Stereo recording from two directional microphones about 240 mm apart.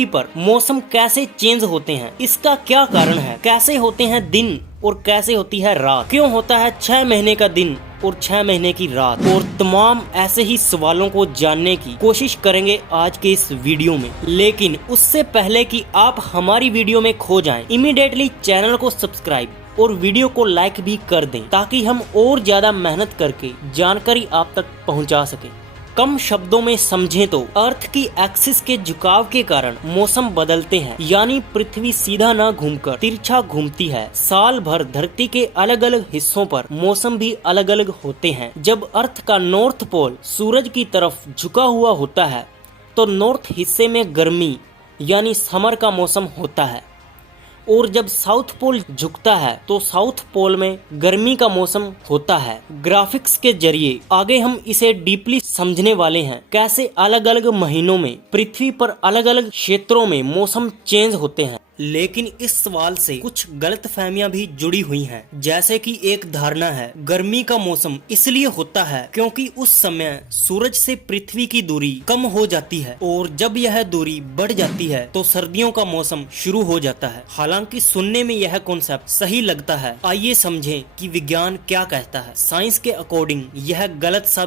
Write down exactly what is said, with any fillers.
पर मौसम कैसे चेंज होते हैं, इसका क्या कारण है, कैसे होते हैं दिन और कैसे होती है रात, क्यों होता है छह महीने का दिन और छह महीने की रात, और तमाम ऐसे ही सवालों को जानने की कोशिश करेंगे आज के इस वीडियो में। लेकिन उससे पहले कि आप हमारी वीडियो में खो जाएं, इमीडिएटली चैनल को सब्सक्राइब और वीडियो को लाइक भी कर दें ताकि हम और ज्यादा मेहनत करके जानकारी आप तक पहुंचा सके। कम शब्दों में समझें तो अर्थ की एक्सिस के झुकाव के कारण मौसम बदलते हैं, यानी पृथ्वी सीधा न घूमकर तिरछा घूमती है। साल भर धरती के अलग अलग हिस्सों पर मौसम भी अलग अलग होते हैं। जब अर्थ का नॉर्थ पोल सूरज की तरफ झुका हुआ होता है तो नॉर्थ हिस्से में गर्मी यानी समर का मौसम होता है, और जब साउथ पोल झुकता है तो साउथ पोल में गर्मी का मौसम होता है। ग्राफिक्स के जरिए आगे हम इसे डीपली समझने वाले हैं, कैसे अलग अलग महीनों में पृथ्वी पर अलग अलग क्षेत्रों में मौसम चेंज होते हैं। लेकिन इस सवाल से कुछ गलतफहमियां भी जुड़ी हुई हैं, जैसे कि एक धारणा है गर्मी का मौसम इसलिए होता है क्योंकि उस समय सूरज से पृथ्वी की दूरी कम हो जाती है, और जब यह दूरी बढ़ जाती है तो सर्दियों का मौसम शुरू हो जाता है। हालांकि सुनने में यह कॉन्सेप्ट सही लगता है, आइए समझें कि विज्ञान क्या कहता है। साइंस के अकॉर्डिंग यह गलत साबित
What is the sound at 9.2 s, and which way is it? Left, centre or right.
Music, centre.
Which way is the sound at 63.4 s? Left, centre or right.
Right.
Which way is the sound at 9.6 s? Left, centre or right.
Right.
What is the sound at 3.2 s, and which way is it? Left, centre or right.
Speech, right.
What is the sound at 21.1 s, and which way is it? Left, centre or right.
A man's voice, right.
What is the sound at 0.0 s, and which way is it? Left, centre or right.
Speech, right.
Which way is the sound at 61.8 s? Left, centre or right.
Right.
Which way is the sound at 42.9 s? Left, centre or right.
Right.